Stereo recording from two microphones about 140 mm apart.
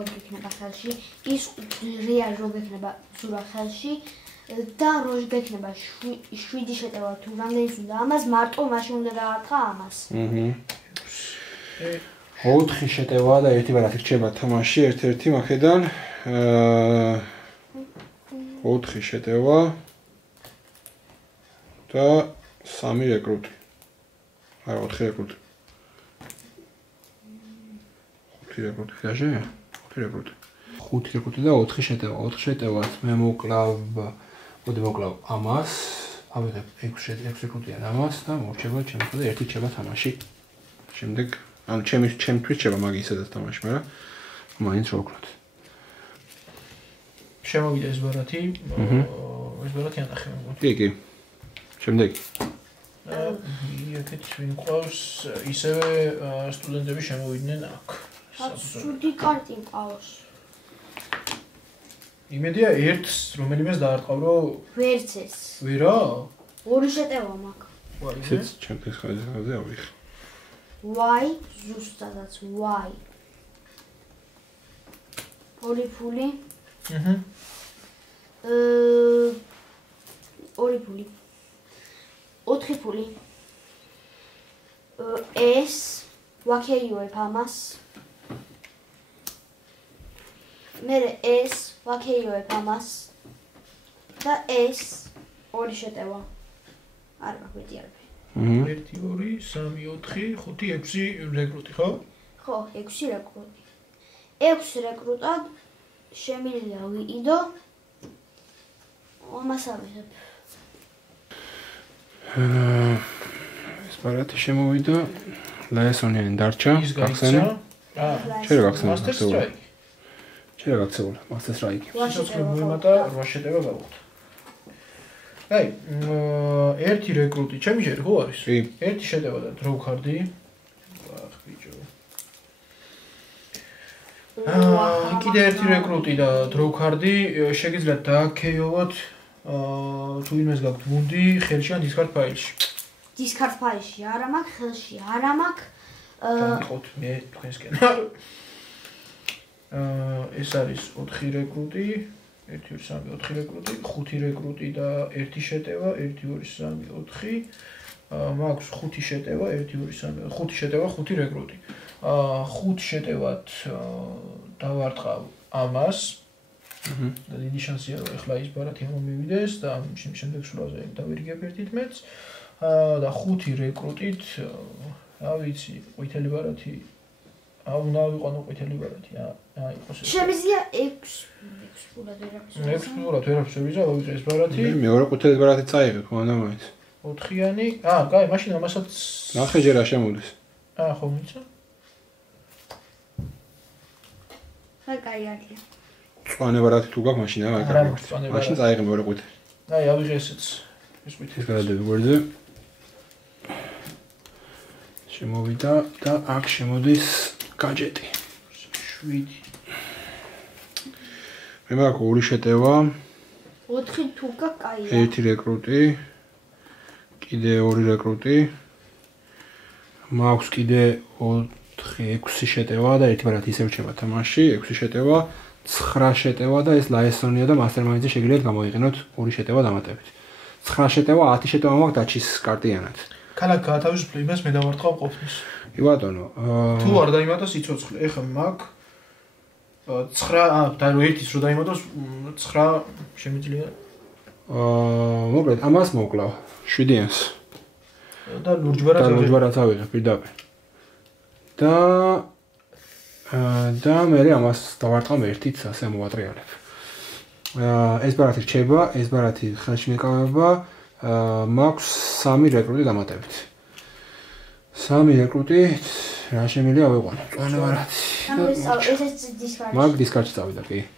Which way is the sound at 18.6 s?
Centre (ahead or behind).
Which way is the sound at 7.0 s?
Centre (ahead or behind).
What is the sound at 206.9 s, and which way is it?
Speech, 10° right (ahead or behind).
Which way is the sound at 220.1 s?
10° left (ahead or behind).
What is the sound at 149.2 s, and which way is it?
Speech, centre (ahead or behind).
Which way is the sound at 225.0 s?
10° left (ahead or behind).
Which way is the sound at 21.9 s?
Centre (ahead or behind).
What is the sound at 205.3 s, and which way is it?
Speech, 5° left (ahead or behind).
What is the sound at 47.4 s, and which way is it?
Speech, 5° left (ahead or behind).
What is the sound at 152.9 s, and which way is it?
Speech, 5° left (ahead or behind).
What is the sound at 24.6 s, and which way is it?
Speech, centre (ahead or behind).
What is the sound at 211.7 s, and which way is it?
Speech, centre (ahead or behind).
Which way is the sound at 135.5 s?
5° left (ahead or behind).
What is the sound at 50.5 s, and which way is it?
Speech, 10° right (ahead or behind).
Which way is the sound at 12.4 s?
5° left (ahead or behind).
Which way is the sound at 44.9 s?
5° left (ahead or behind).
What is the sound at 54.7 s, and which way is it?
Speech, 10° left (ahead or behind).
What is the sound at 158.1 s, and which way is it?
Speech, 5° left (ahead or behind).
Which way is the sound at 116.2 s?
10° left (ahead or behind).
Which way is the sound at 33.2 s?
5° left (ahead or behind).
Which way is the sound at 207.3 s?
Centre (ahead or behind).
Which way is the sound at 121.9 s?
5° left (ahead or behind).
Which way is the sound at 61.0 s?
Centre (ahead or behind).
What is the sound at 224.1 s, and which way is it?
Speech, 10° right (ahead or behind).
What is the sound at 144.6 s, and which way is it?
Speech, 5° left (ahead or behind).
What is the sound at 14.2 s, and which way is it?
Speech, 5° right (ahead or behind).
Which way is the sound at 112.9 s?
10° right (ahead or behind).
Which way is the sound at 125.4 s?
5° left (ahead or behind).